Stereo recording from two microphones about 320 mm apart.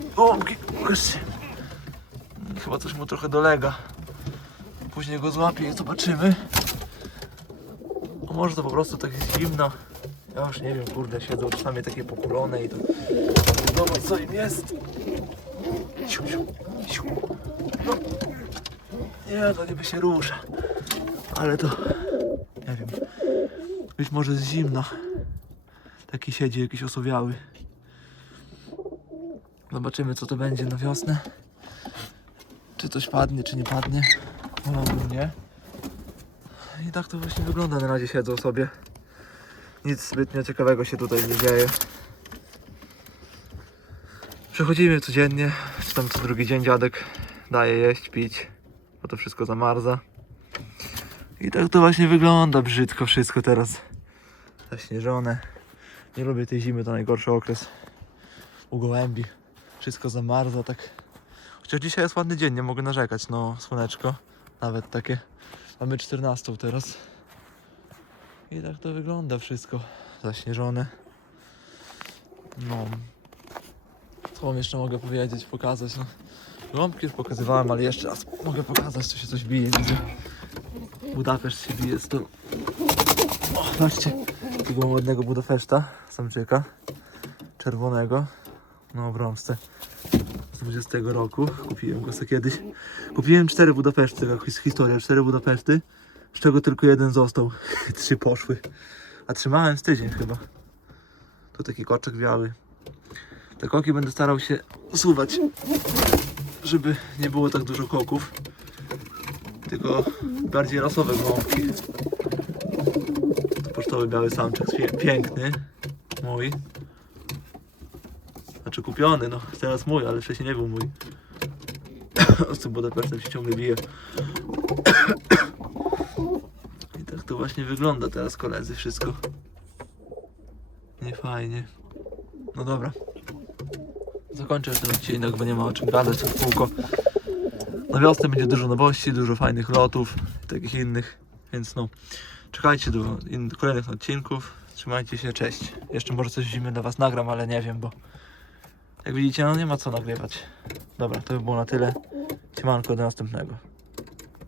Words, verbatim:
O, pokażcie. Chyba coś mu trochę dolega. Później go złapię i zobaczymy. A może to po prostu tak jest zimno. Ja już nie wiem, kurde, siedzą czasami takie pokulone i to nie wiadomo co im jest. Siu, siu, siu. No. Nie, to niby się rusza. Ale to, nie wiem, być może z zimna. Taki siedzi jakiś osowiały. Zobaczymy co to będzie na wiosnę. Czy coś padnie, czy nie padnie. Wolałbym nie. I tak to właśnie wygląda, na razie siedzą sobie. Nic zbytnio ciekawego się tutaj nie dzieje. Przechodzimy codziennie, czy tam co drugi dzień dziadek daje jeść, pić, bo to wszystko zamarza. I tak to właśnie wygląda brzydko wszystko teraz. Zaśnieżone. Nie lubię tej zimy, to najgorszy okres u gołębi. Wszystko zamarza tak. Chociaż dzisiaj jest ładny dzień, nie mogę narzekać, no słoneczko. Nawet takie. Mamy czternastą teraz. I tak to wygląda wszystko. Zaśnieżone. No. Co wam jeszcze mogę powiedzieć, pokazać? No. Gąbki już pokazywałem, ale jeszcze raz mogę pokazać, co się coś bije. Widzę. Budapeszt się bije z tym. O, patrzcie. Takiego ładnego Budapeszta, samczyka. Czerwonego. Na obrączce. Z dwudziestego roku. Kupiłem go sobie kiedyś. Kupiłem cztery Budapeszty, jak jest historia. Cztery Budapeszty. Z czego tylko jeden został. Trzy poszły. A trzymałem z tydzień chyba. Tu taki koczek biały. Te koki będę starał się usuwać, żeby nie było tak dużo koków. Tylko bardziej rasowe gąbki. To pocztowy biały samczyk, piękny. Mój. Znaczy kupiony, no teraz mój, ale wcześniej nie był mój. Z tym Budapesztem się ciągle bije. I tak to właśnie wygląda teraz, koledzy, wszystko. Nie fajnie. No dobra. Zakończę ten odcinek, bo nie ma o czym gadać w kółko. Na wiosnę będzie dużo nowości, dużo fajnych lotów i takich innych, więc no, czekajcie do in- kolejnych odcinków, trzymajcie się, cześć. Jeszcze może coś zimy dla was nagram, ale nie wiem, bo jak widzicie, no nie ma co nagrywać. Dobra, to by było na tyle. Siemanko, do następnego.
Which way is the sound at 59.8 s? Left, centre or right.
Centre.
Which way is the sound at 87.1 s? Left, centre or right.
Centre.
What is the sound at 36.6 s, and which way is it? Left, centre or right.
Speech, centre.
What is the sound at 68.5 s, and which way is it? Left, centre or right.
Speech, left.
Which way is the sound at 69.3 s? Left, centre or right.
Centre.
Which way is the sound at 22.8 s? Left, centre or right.
Centre.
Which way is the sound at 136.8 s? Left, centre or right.
Centre.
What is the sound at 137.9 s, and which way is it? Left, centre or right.
Speech, centre.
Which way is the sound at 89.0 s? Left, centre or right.
Centre.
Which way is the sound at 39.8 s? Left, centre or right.
Centre.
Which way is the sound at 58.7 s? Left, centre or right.
Left.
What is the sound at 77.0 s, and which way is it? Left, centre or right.
Speech, centre.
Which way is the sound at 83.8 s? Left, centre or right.
Centre.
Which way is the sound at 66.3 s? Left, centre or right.
Centre.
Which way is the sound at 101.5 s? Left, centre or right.
Centre.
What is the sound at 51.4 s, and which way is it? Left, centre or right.
Speech, centre.